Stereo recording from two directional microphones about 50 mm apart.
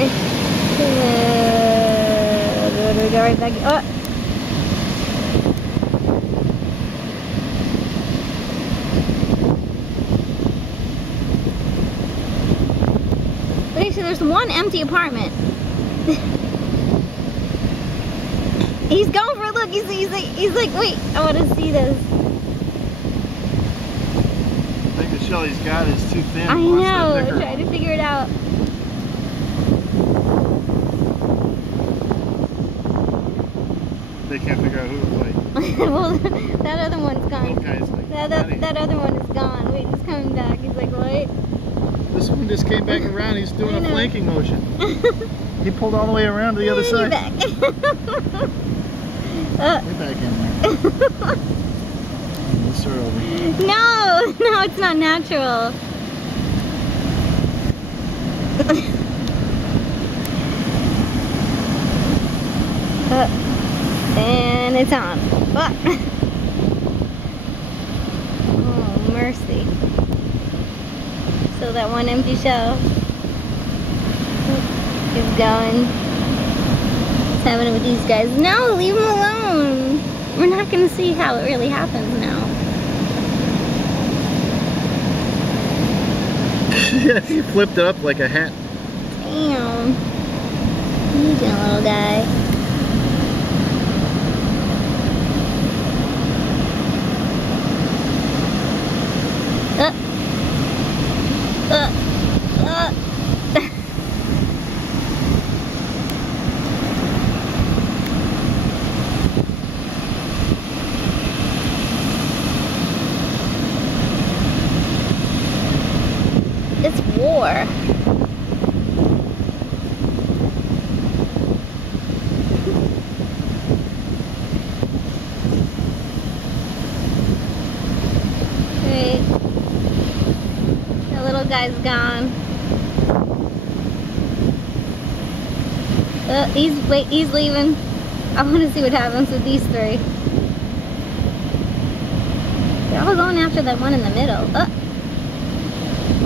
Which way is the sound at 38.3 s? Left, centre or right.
Centre.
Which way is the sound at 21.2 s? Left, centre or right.
Centre.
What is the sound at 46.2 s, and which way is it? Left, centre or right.
Speech, centre.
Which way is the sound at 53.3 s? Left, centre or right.
Centre.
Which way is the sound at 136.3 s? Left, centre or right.
Centre.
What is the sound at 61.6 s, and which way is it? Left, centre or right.
Vehicle, right.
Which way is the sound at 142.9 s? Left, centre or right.
Centre.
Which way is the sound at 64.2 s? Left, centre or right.
Centre.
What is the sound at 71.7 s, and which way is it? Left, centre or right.
Speech, centre.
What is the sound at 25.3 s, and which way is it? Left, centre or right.
Speech, centre.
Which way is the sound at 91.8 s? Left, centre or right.
Centre.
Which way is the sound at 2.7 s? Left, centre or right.
Left.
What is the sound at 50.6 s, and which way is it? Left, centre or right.
Speech, centre.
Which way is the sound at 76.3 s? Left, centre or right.
Right.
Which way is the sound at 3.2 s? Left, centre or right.
Centre.